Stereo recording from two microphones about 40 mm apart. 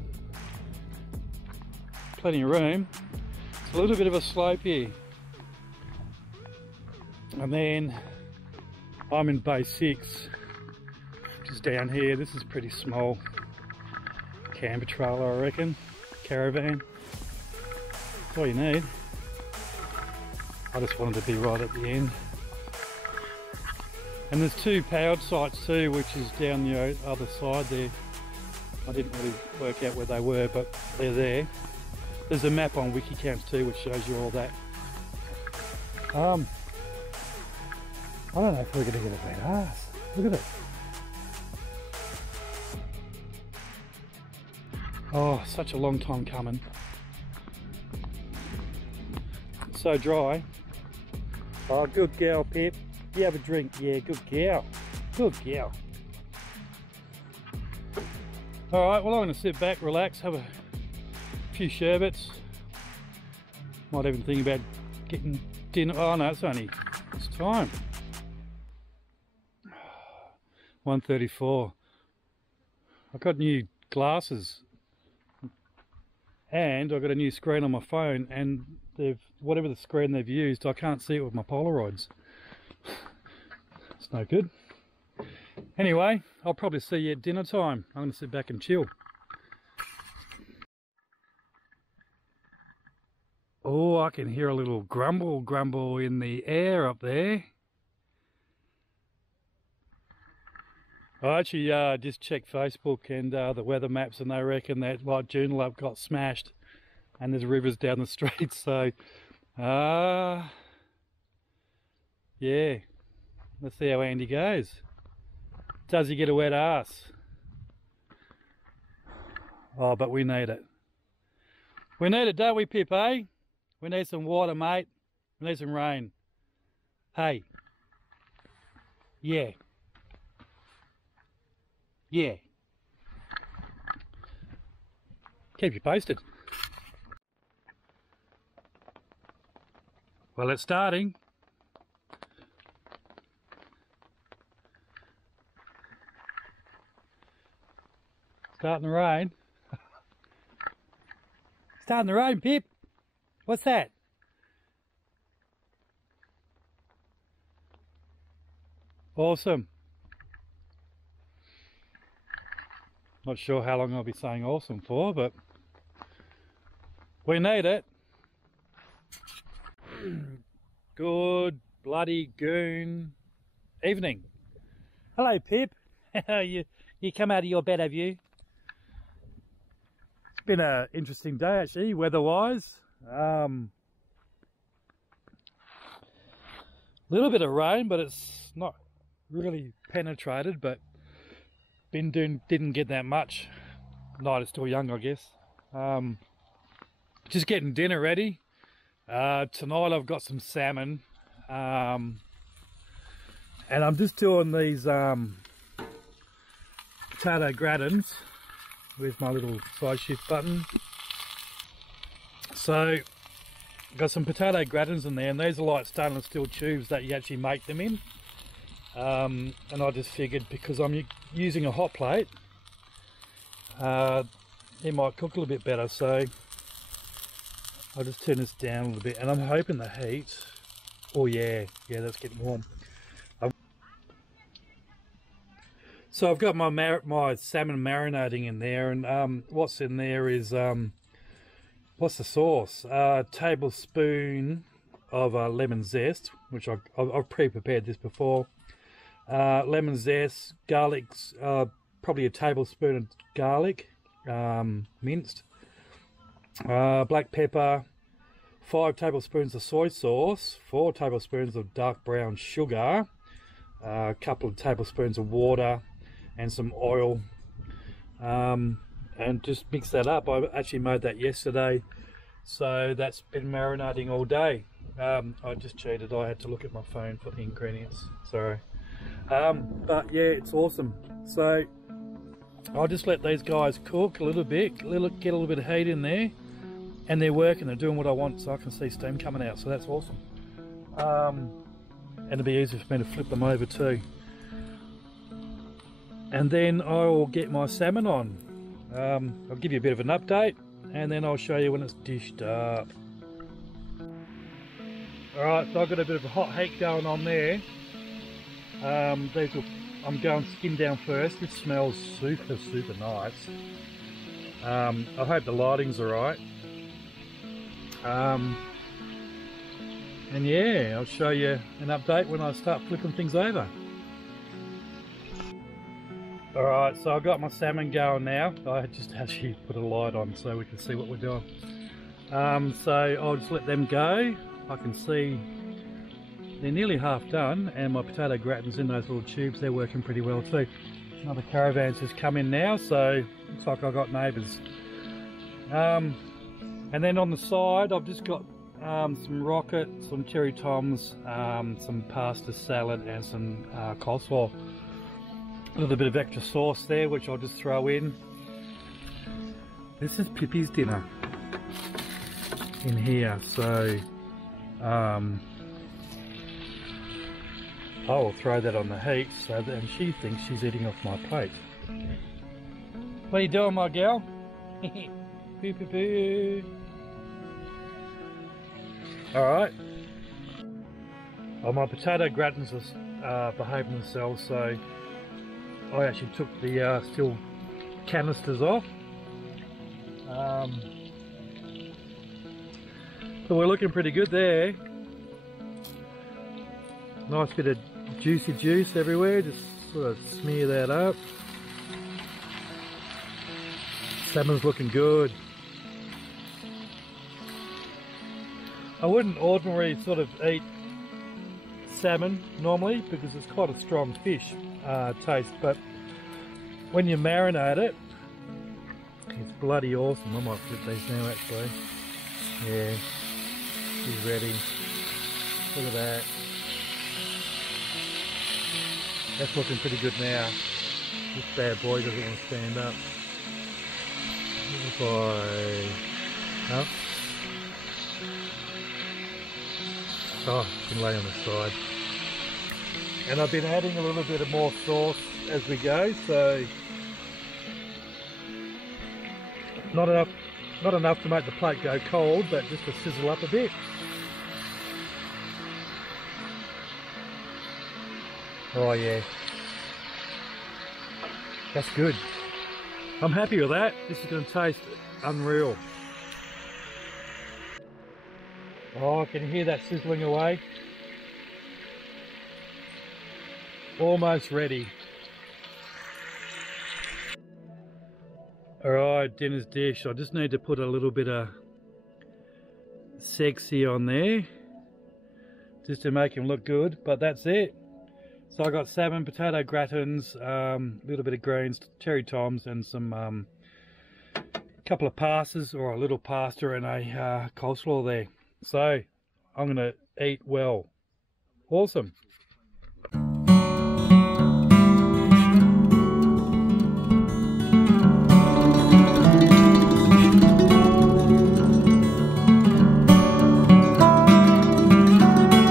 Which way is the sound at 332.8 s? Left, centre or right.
Left.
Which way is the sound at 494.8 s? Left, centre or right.
Left.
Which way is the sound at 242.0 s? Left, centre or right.
Centre.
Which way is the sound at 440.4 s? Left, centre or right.
Centre.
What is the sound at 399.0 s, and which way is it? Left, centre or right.
Speech, centre.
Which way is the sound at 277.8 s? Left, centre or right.
Left.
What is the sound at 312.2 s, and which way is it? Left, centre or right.
Speech, centre.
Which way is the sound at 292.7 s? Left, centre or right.
Centre.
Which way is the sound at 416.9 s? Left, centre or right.
Left.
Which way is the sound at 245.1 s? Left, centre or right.
Centre.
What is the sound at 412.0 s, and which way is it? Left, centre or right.
Speech, left.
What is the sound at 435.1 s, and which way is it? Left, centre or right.
Speech, right.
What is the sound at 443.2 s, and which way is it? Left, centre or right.
Speech, centre.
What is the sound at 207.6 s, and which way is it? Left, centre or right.
Speech, left.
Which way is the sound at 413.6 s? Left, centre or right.
Left.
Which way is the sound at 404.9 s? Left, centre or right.
Centre.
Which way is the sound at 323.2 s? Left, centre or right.
Left.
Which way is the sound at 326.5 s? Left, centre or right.
Centre.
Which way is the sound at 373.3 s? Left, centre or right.
Left.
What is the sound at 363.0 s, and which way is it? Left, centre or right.
Speech, left.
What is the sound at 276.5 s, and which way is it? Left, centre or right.
Speech, centre.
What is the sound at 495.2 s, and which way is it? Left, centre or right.
Speech, left.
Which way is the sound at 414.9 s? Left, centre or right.
Centre.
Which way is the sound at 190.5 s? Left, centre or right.
Centre.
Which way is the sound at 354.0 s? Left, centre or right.
Left.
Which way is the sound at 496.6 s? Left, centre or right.
Centre.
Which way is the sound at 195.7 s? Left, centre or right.
Right.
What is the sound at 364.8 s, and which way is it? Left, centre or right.
Speech, left.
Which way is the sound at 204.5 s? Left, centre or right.
Left.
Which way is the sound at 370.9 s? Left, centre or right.
Right.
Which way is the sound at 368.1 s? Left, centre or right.
Centre.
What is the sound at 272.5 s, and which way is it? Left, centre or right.
Speech, centre.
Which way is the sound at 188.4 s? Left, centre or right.
Left.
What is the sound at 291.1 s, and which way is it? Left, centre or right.
Speech, right.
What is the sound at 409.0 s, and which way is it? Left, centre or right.
Speech, centre.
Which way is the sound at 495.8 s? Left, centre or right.
Centre.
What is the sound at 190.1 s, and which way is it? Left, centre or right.
Speech, centre.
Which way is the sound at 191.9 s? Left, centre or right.
Centre.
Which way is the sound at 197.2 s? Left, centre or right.
Centre.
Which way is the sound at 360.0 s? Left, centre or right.
Left.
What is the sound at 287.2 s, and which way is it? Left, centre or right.
Speech, right.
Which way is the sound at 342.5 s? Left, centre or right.
Left.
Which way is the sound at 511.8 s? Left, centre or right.
Right.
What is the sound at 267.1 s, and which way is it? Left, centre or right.
Speech, centre.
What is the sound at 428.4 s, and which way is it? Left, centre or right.
Music, centre.